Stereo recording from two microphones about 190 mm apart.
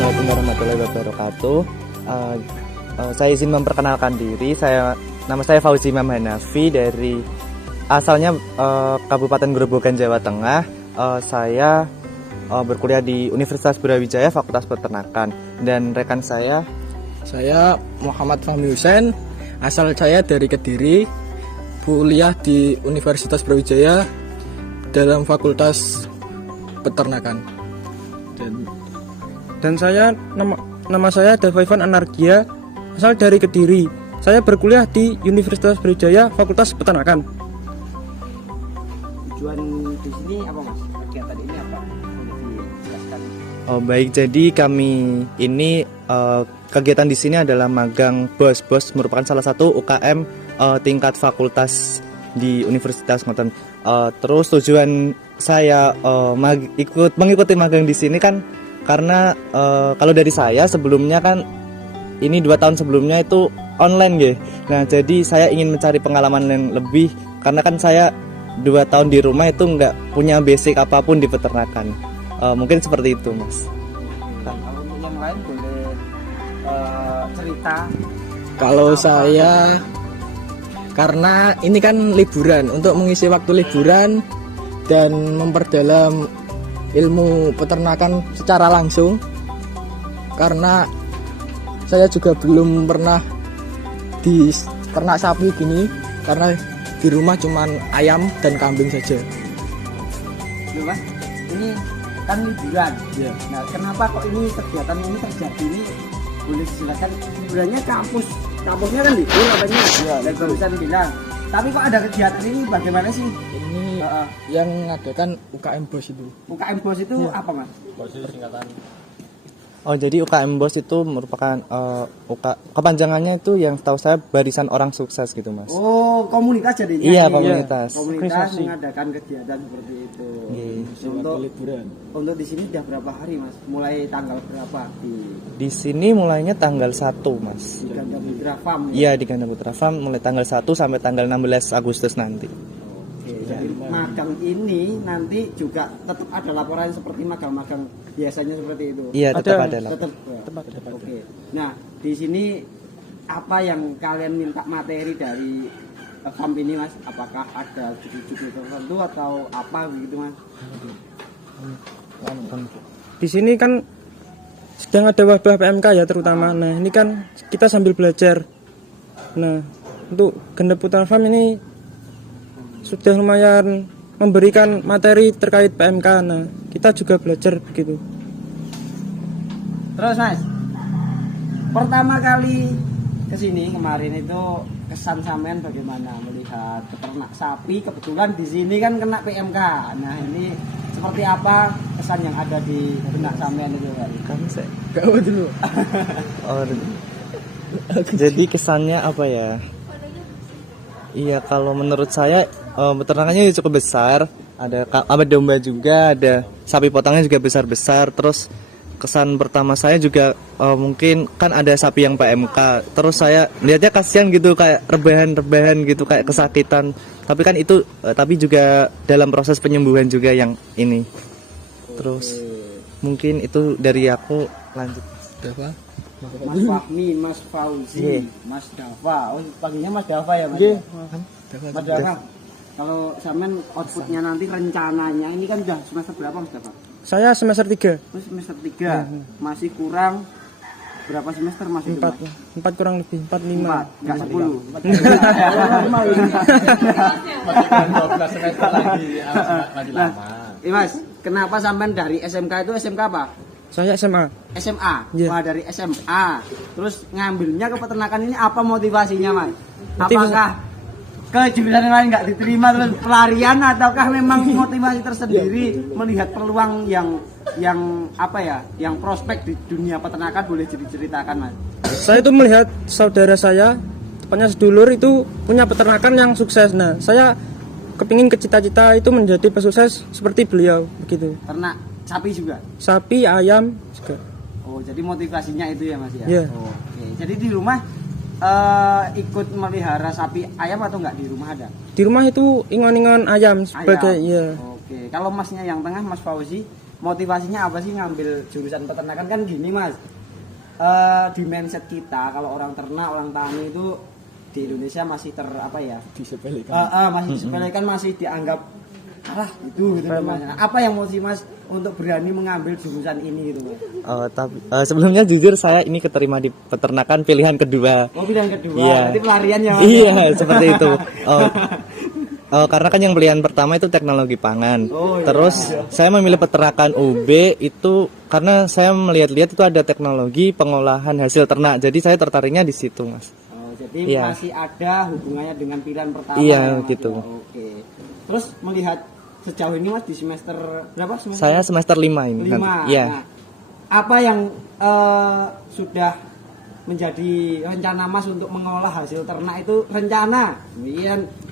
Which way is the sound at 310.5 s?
50° right (ahead or behind).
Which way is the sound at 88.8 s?
40° right (ahead or behind).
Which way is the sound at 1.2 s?
30° right (ahead or behind).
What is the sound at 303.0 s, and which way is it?
Speech, 35° right (ahead or behind).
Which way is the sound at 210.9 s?
50° right (ahead or behind).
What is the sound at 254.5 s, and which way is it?
Speech, centre (ahead or behind).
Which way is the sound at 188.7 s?
30° right (ahead or behind).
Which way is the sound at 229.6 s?
35° right (ahead or behind).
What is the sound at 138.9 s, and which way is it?
A woman's voice, 35° right (ahead or behind).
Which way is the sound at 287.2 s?
Centre (ahead or behind).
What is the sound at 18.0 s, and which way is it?
Speech, 40° right (ahead or behind).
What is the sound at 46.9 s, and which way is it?
Speech, 45° right (ahead or behind).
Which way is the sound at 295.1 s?
Centre (ahead or behind).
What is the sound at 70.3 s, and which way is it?
Speech, 40° right (ahead or behind).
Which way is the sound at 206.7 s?
30° right (ahead or behind).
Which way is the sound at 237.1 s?
50° right (ahead or behind).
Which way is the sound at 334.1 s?
30° right (ahead or behind).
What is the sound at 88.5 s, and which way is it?
Speech, 25° right (ahead or behind).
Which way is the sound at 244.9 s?
55° right (ahead or behind).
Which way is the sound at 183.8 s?
35° right (ahead or behind).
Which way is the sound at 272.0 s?
60° right (ahead or behind).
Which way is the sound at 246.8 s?
Centre (ahead or behind).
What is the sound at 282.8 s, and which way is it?
Speech, 60° right (ahead or behind).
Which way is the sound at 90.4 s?
50° right (ahead or behind).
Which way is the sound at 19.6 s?
50° right (ahead or behind).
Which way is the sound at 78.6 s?
40° right (ahead or behind).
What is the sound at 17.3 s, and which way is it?
Speech, 55° right (ahead or behind).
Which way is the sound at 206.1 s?
45° right (ahead or behind).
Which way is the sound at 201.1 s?
30° right (ahead or behind).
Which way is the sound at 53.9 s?
30° right (ahead or behind).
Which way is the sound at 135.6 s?
30° right (ahead or behind).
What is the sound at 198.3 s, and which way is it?
A man's voice, 25° right (ahead or behind).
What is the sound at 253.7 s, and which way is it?
Speech, 60° right (ahead or behind).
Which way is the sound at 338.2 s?
35° right (ahead or behind).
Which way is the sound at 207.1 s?
50° right (ahead or behind).